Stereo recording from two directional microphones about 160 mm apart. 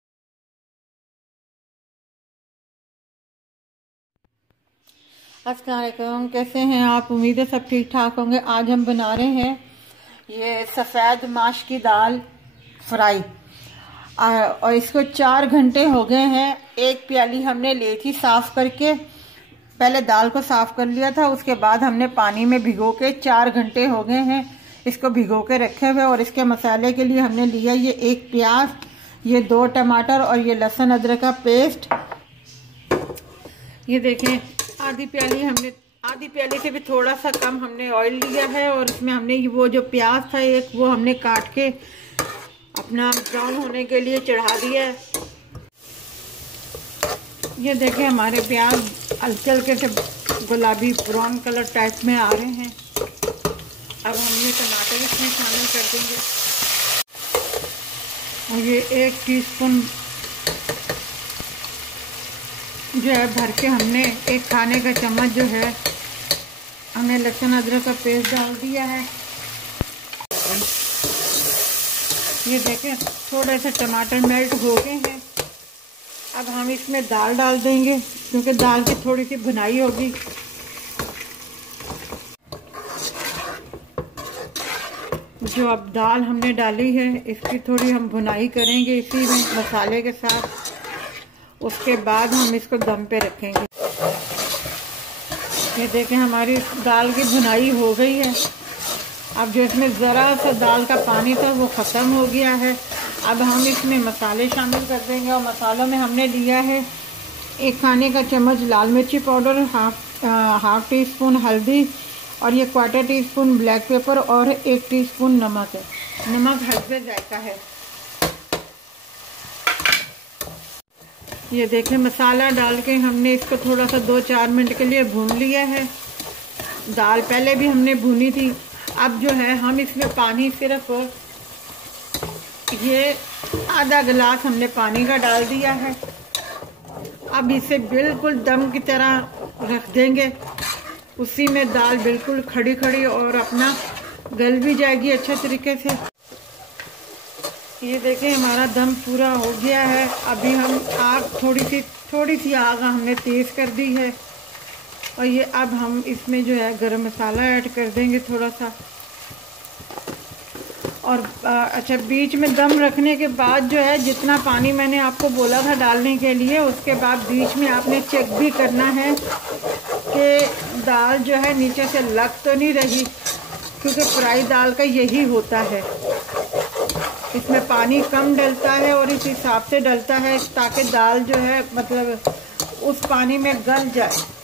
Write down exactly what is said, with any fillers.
अस्सलाम वालेकुम, कैसे हैं आप? उम्मीद है सब ठीक ठाक होंगे। आज हम बना रहे हैं ये सफ़ेद माश की दाल फ्राई, और इसको चार घंटे हो गए हैं। एक प्याली हमने ली थी साफ़ करके, पहले दाल को साफ़ कर लिया था, उसके बाद हमने पानी में भिगो के चार घंटे हो गए हैं इसको भिगो के रखे हुए। और इसके मसाले के लिए हमने लिया ये एक प्याज, ये दो टमाटर और ये लहसुन अदरक का पेस्ट। ये देखें, आधी प्याली हमने आधी प्याली से भी थोड़ा सा कम हमने ऑयल लिया है, और इसमें हमने वो जो प्याज था एक, वो हमने काट के अपना ब्राउन होने के लिए चढ़ा दिया है। ये देखें, हमारे प्याज हल्के हल्के से गुलाबी ब्राउन कलर टाइप में आ रहे हैं। अब हमने टमाटर इसमें शामिल कर देंगे, और ये एक टीस्पून जो है भर के हमने एक खाने का चम्मच जो है हमने लहसुन अदरक का पेस्ट डाल दिया है। ये देखें, थोड़े से टमाटर मेल्ट हो गए हैं। अब हम इसमें दाल डाल देंगे, क्योंकि दाल की थोड़ी सी भुनाई होगी। जो अब दाल हमने डाली है इसकी थोड़ी हम भुनाई करेंगे इसी में मसाले के साथ, उसके बाद हम इसको दम पे रखेंगे। ये देखें, हमारी दाल की भुनाई हो गई है। अब जो इसमें ज़रा सा दाल का पानी था वो ख़त्म हो गया है। अब हम इसमें मसाले शामिल कर देंगे, और मसालों में हमने लिया है एक खाने का चम्मच लाल मिर्ची powder, half half tea spoon हल्दी, और ये quarter tea spoon black pepper, और एक टीस्पून नमक है। नमक हल्के जायका है। ये देखें, मसाला डाल के हमने इसको थोड़ा सा दो चार मिनट के लिए भून लिया है। दाल पहले भी हमने भूनी थी। अब जो है हम इसमें पानी सिर्फ ये आधा गिलास हमने पानी का डाल दिया है। अब इसे बिल्कुल दम की तरह रख देंगे, उसी में दाल बिल्कुल खड़ी खड़ी और अपना गल भी जाएगी अच्छे तरीके से। ये देखें, हमारा दम पूरा हो गया है। अभी हम आग थोड़ी सी थोड़ी सी आग हमने तेज़ कर दी है, और ये अब हम इसमें जो है गरम मसाला ऐड कर देंगे थोड़ा सा। और अच्छा, बीच में दम रखने के बाद जो है जितना पानी मैंने आपको बोला था डालने के लिए, उसके बाद बीच में आपने चेक भी करना है कि दाल जो है नीचे से लग तो नहीं रही, क्योंकि फ्राई दाल का यही होता है। इसमें पानी कम डलता है और इस हिसाब से डलता है ताकि दाल जो है मतलब उस पानी में गल जाए।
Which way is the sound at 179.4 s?
50° right (ahead or behind).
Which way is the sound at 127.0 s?
55° right (ahead or behind).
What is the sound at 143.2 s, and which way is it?
Speech, 70° right (ahead or behind).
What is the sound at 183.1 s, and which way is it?
A woman's voice, 55° right (ahead or behind).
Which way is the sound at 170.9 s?
55° right (ahead or behind).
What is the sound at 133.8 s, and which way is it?
Speech, 60° right (ahead or behind).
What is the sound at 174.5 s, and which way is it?
A woman's voice, 55° right (ahead or behind).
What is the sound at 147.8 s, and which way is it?
Frying, 50° right (ahead or behind).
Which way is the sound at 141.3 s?
60° right (ahead or behind).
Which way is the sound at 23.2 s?
20° right (ahead or behind).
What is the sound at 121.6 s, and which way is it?
Frying, 55° right (ahead or behind).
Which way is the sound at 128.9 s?
55° right (ahead or behind).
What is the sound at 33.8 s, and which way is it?
Speech, 55° right (ahead or behind).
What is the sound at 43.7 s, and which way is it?
Speech, 55° right (ahead or behind).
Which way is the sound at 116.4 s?
50° right (ahead or behind).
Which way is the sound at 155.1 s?
55° right (ahead or behind).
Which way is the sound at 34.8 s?
45° right (ahead or behind).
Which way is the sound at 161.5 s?
55° right (ahead or behind).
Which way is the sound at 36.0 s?
45° right (ahead or behind).